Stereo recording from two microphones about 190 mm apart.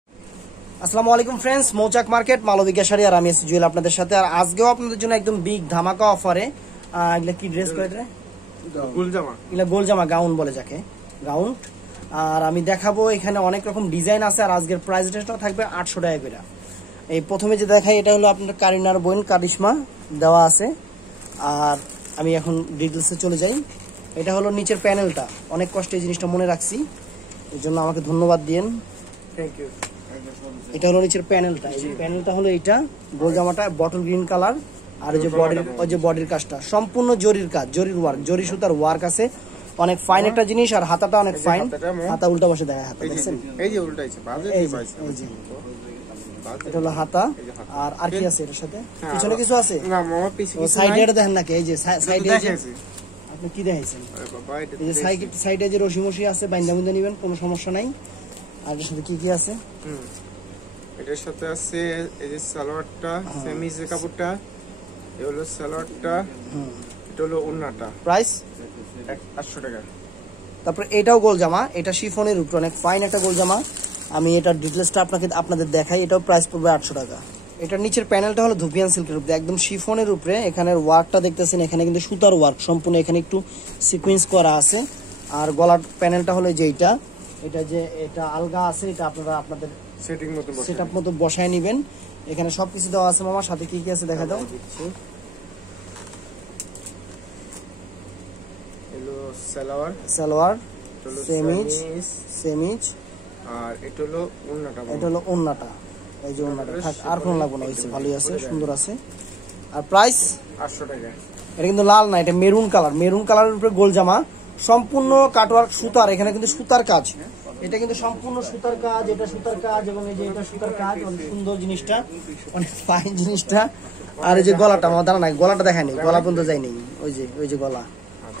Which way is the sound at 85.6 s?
5° left (ahead or behind).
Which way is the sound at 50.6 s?
20° left (ahead or behind).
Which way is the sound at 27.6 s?
15° left (ahead or behind).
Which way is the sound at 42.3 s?
35° left (ahead or behind).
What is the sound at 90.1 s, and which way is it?
Speech, 5° left (ahead or behind).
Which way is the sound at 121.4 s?
40° left (ahead or behind).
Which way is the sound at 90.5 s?
25° left (ahead or behind).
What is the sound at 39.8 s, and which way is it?
Speech, 10° right (ahead or behind).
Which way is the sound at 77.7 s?
5° left (ahead or behind).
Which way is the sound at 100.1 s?
15° left (ahead or behind).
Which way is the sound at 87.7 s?
25° left (ahead or behind).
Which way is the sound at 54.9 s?
45° left (ahead or behind).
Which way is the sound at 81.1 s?
35° left (ahead or behind).